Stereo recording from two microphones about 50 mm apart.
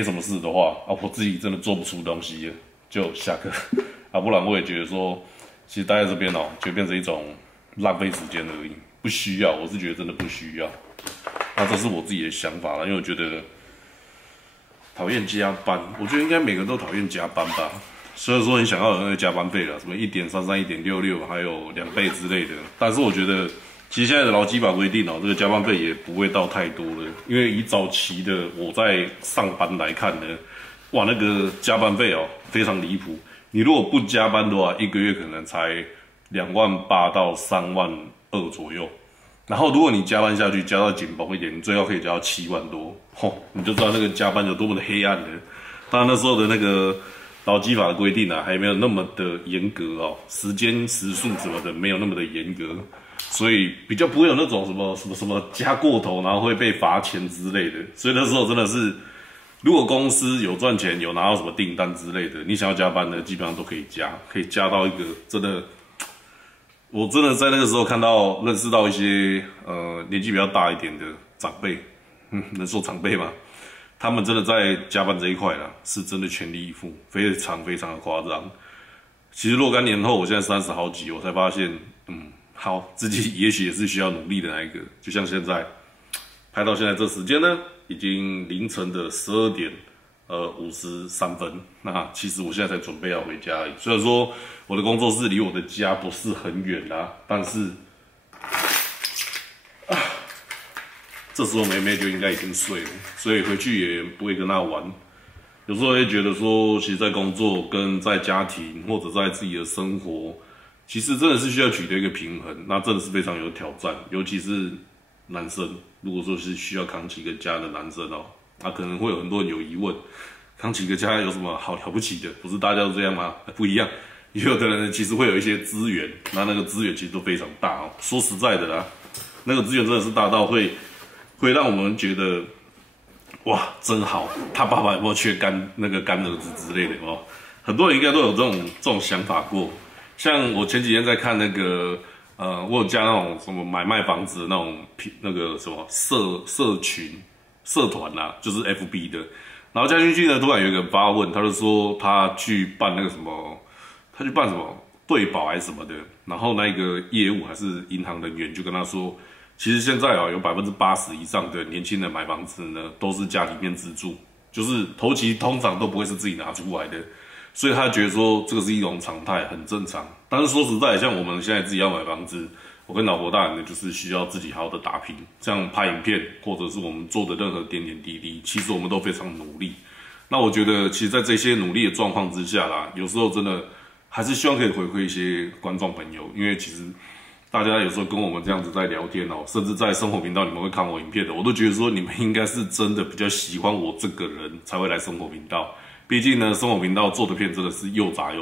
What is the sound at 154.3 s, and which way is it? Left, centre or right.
Speech, centre.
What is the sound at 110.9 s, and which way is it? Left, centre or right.
Speech, centre.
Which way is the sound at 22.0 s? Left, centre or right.
Centre.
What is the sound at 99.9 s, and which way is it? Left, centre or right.
Speech, centre.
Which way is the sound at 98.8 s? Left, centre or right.
Centre.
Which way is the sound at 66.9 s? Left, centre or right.
Centre.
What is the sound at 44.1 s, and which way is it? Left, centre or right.
A man's voice, centre.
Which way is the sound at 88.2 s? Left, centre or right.
Centre.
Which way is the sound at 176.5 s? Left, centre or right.
Centre.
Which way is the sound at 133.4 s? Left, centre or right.
Centre.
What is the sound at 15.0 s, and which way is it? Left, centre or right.
Speech, centre.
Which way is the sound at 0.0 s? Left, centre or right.
Centre.